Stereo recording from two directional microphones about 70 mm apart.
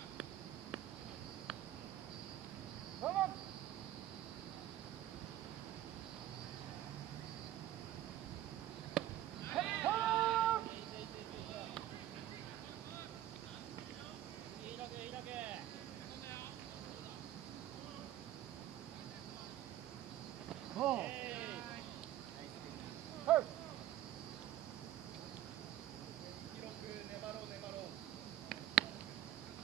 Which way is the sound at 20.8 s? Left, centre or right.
Centre.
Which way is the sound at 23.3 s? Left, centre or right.
Centre.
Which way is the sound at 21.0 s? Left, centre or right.
Right.